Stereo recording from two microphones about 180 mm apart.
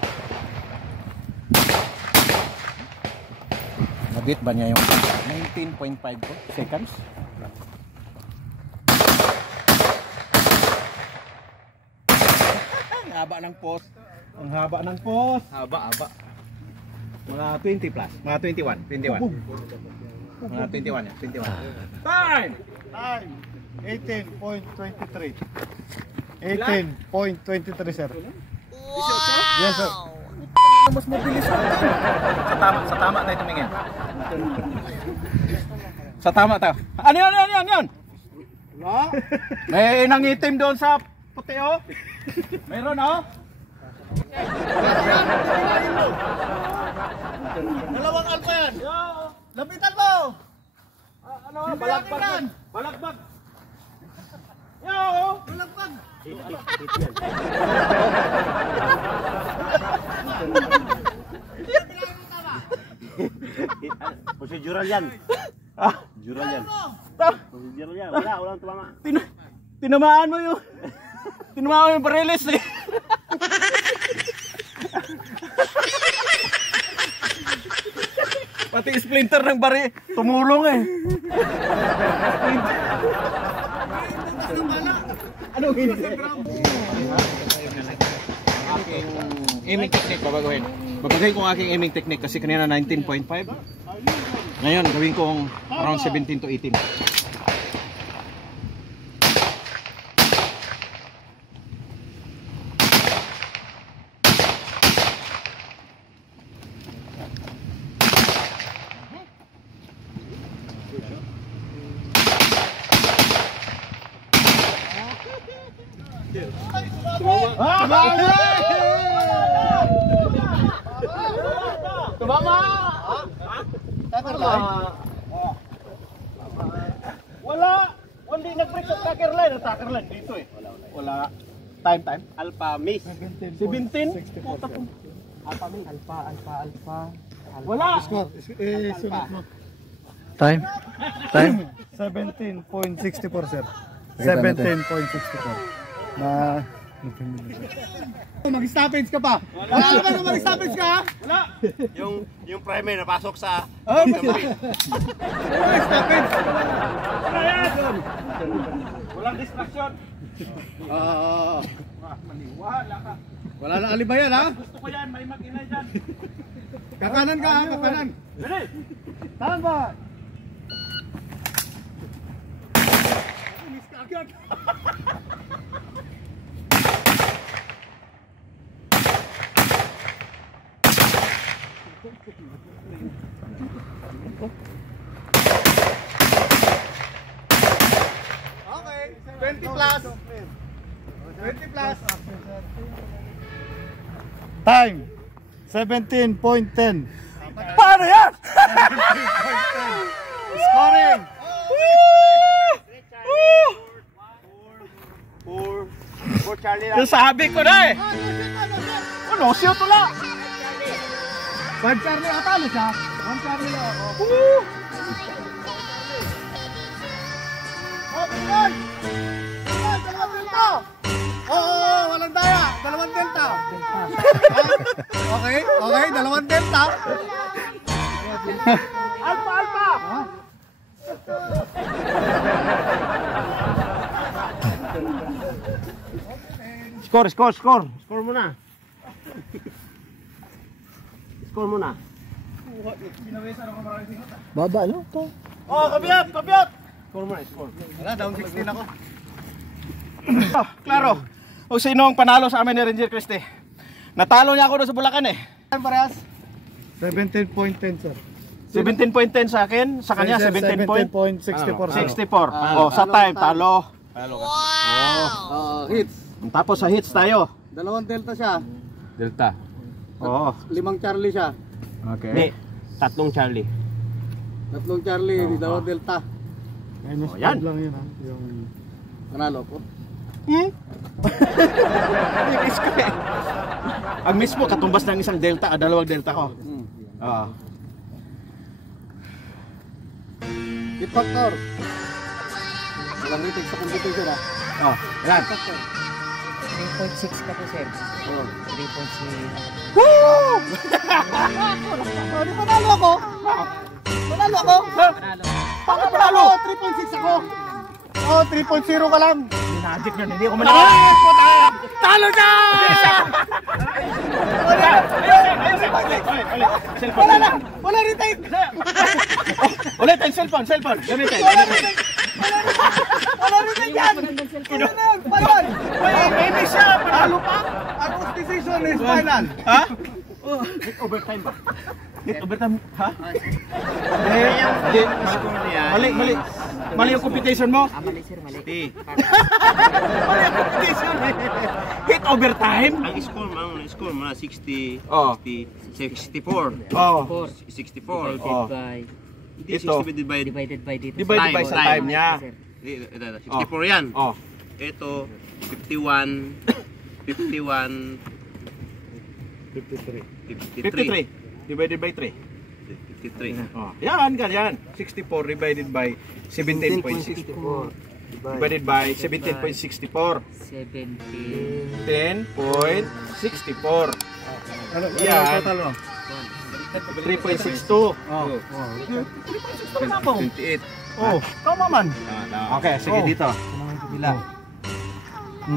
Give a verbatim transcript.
Nabit ba niya yung nineteen point five seconds? Ang haba ng post. Ang haba ng post. Haba, haba. Mga twenty plus. Mga twenty-one. twenty-one. Mga twenty-one ya. twenty-one. Time! Time! eighteen point two three. eighteen point two three, sir. Wow! Yes, sir. Mas mabilis. Sa tama, sa tama tayo tumingin. Sa tama tayo. Ano yan, ano yan, yan? Wala. May nangitim doon sa puti, oh. Mayroon, oh. Dalawang alpa yan. Lapitan mo. Ano, balagbag. Balagbag. Yo, balagbag. Prosedural yan. Ah, prosedural yan. Prosedural yan. Wala, walang tumama. Tin tinamaan mo yung tinamaan mo yung barilis eh. Pati splinter ng bari tumulong eh. Ano hindi? Aking aiming technique babaguhin. Babaguhin ko ang aking aiming technique kasi kanina nineteen point five. Ngayon gawin kong around seventeen to eighteen. Tumama! Wala! Hindi nag-break sa tracker line. Ang tracker line dito eh. Wala. Time, time. Alpha miss. seventeen? Alpha miss. Alpha, alpha, alpha. Wala! Eh, sunod mo. Time? Time? seventeen point six four, sir. seventeen point six four. Na... Mag-stoppage ka pa. Wala naman kung mag-stoppage ka. Wala. Yung yung primer na pasok sa oh, mag-stoppage. Wala yan. Walang distraction. Oo. Maniwala ka. Wala na alibayan ha. Gusto ko yan. May mag-inay dyan. Kakanan ka ha. Kakanan. Dali. Tama. Miss ka agad. Okay, twenty plus. twenty plus. Time seventeen point one zero. Paano yan? Scoring. Four. Four Charlie lang. Yung sabi ko na eh. Ano, siya to lang. Five Charlie ata mo siya. One Charlie lang ako. Woo! Oh, Pinoy! Pinoy, dalawang delta! Oo, walang daya. Dalawang delta. Okay, okay, dalawang delta. Alpha, alpha! Score, score, score. Score muna. Score muna. Baba, no? Oh, kabiot, kabiot! Score muna, score. Wala, down sixteen ako. Oh, klaro. O sino ang panalo sa amin ni Ranger Christie? Natalo niya ako doon sa Bulacan eh. Parehas? seventeen point ten, sir. seventeen point ten sa akin, sa kanya seventeen point sixty-four. sixty-four. Oh, sa time, talo. Talo ka. Wow! Oh, hits. Tapos sa hits tayo. Dalawang delta siya. Delta. Oo. Limang Charlie siya. Okay. Hindi, tatlong Charlie. Tatlong Charlie, oh, dalawang oh. delta. Minus oh, yan. Lang yun ha. Yung panalo ko. Hmm? Ang miss mo, katumbas ng isang delta, ah, dalawang delta ko. Hmm. Oo. Hit factor. Walang rating sa competition ha. Oh, yan. three point six ka po, sir. Oh. three point six. Woo! Ano panalo ako? Panalo ako? Panalo. Paano panalo? three point six ako. Oh, three point zero ka lang. Magic na, hindi ako manalo. Talo na! Wala na! Wala retake! Ulit ang cellphone, cellphone. Gamitin. Wala retake yan! Ano na yan? Final! May miss siya! Panalo pa! Ang decision is final. Ha? Hit overtime ba? Hit overtime? Ha? Eh, mali, mali. Mali yung competition mo? Ah, mali sir, mali. Mali yung competition eh. Hit overtime? Ang score mo, ang score mo na sixty, sixty-four. Oh. sixty-four. Divided by... Ito. Divided by dito. Divided by sa time niya. sixty-four yan. Oh. Ito, fifty-one, fifty-one, fifty-three. fifty-three. Divided by three. fifty-three. Oh. Yan, ganyan. sixty-four divided by seventeen point six four. Divided by seventeen point six four. seventeen point six four. Yan. three point six two. Oh. twenty-eight. Oh, tama man. Okay, sige dito. Bila.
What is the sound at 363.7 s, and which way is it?
Speech, 15° right (ahead or behind).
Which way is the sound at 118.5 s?
55° left (ahead or behind).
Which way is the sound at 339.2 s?
20° right (ahead or behind).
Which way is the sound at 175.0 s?
60° right (ahead or behind).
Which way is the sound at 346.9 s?
15° right (ahead or behind).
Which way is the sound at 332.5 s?
10° right (ahead or behind).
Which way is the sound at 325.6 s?
Centre (ahead or behind).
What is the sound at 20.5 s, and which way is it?
Speech, 30° right (ahead or behind).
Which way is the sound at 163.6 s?
70° right (ahead or behind).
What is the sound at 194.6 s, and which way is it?
A man's voice, 5° right (ahead or behind).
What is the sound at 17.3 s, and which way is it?
Speech, 55° right (ahead or behind).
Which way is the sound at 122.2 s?
30° right (ahead or behind).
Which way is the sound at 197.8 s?
10° left (ahead or behind).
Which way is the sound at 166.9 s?
75° right (ahead or behind).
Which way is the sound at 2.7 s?
65° left (ahead or behind).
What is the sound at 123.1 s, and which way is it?
Boat, 10° left (ahead or behind).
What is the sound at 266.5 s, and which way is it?
Speech, 25° left (ahead or behind).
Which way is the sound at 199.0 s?
Centre (ahead or behind).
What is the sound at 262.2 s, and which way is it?
A woman's voice, 10° left (ahead or behind).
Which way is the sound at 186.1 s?
75° left (ahead or behind).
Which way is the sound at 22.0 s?
20° right (ahead or behind).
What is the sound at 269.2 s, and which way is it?
Speech, 50° right (ahead or behind).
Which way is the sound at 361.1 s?
15° right (ahead or behind).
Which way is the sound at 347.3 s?
5° left (ahead or behind).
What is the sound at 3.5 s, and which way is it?
Clip-clop, 55° right (ahead or behind).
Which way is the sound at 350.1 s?
Centre (ahead or behind).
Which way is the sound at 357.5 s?
Centre (ahead or behind).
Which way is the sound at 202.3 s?
10° left (ahead or behind).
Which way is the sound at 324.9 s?
25° right (ahead or behind).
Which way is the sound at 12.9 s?
45° right (ahead or behind).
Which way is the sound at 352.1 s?
15° right (ahead or behind).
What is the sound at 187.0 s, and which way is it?
Gunshot, 85° left.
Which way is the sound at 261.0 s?
35° right (ahead or behind).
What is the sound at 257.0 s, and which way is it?
Speech, 85° right.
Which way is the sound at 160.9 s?
70° right (ahead or behind).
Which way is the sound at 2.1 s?
60° left (ahead or behind).